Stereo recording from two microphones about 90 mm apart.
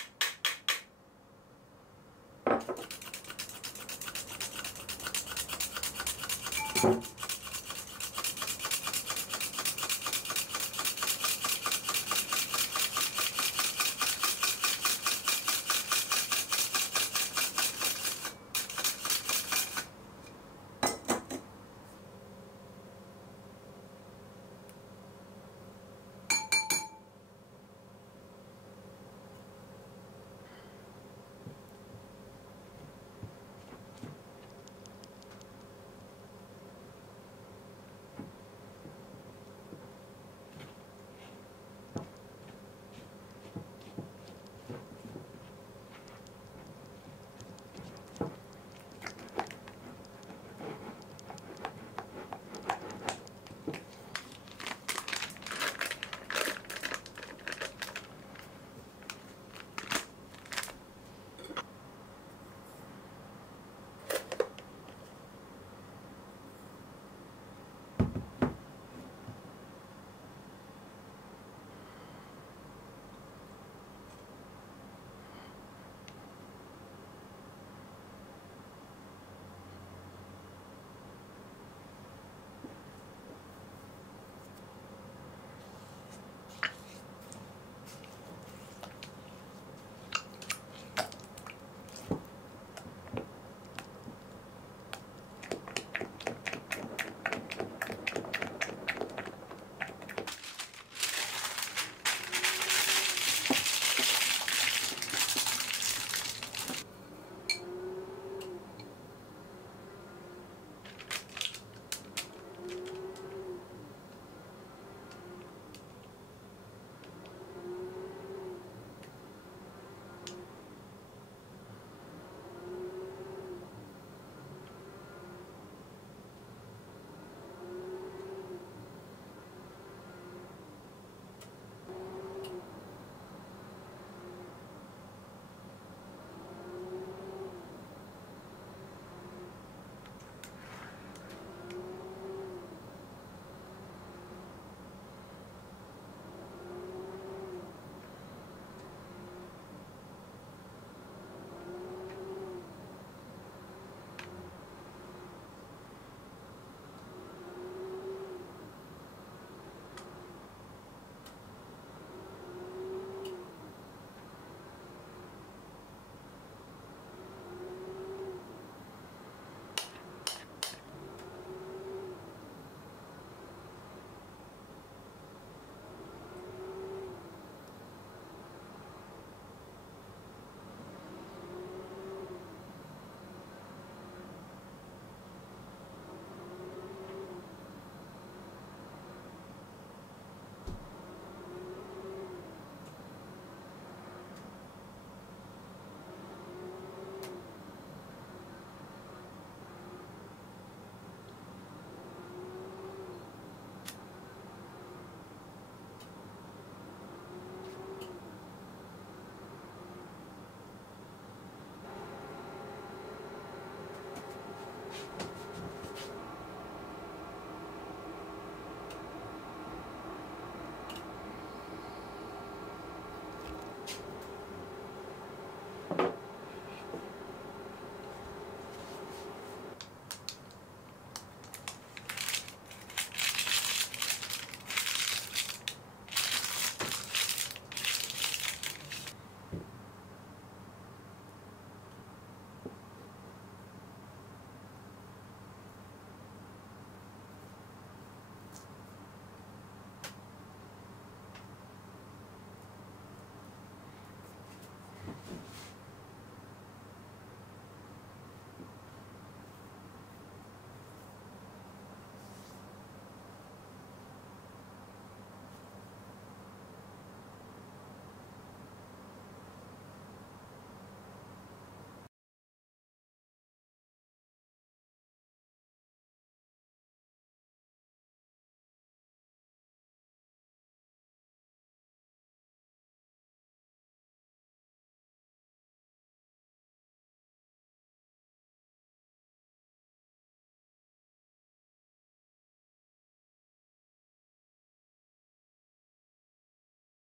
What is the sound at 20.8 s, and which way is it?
Cutlery, 20° right (ahead or behind).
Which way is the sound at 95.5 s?
5° left (ahead or behind).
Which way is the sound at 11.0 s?
10° left (ahead or behind).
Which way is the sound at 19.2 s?
5° left (ahead or behind).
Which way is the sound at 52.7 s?
Centre (ahead or behind).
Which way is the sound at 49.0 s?
Centre (ahead or behind).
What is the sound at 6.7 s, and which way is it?
Dishes, 10° left (ahead or behind).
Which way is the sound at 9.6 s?
5° left (ahead or behind).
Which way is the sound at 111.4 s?
Centre (ahead or behind).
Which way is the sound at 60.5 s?
Centre (ahead or behind).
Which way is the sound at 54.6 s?
Centre (ahead or behind).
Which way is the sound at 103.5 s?
5° left (ahead or behind).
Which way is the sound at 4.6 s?
10° left (ahead or behind).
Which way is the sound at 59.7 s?
10° left (ahead or behind).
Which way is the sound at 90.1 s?
5° right (ahead or behind).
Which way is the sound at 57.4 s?
5° left (ahead or behind).